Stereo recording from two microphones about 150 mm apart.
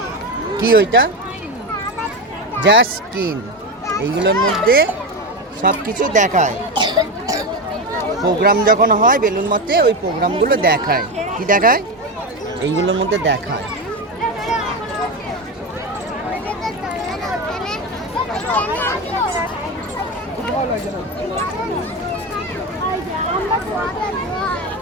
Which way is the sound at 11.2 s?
60° right (ahead or behind).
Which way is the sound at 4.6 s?
85° right.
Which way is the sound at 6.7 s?
30° right (ahead or behind).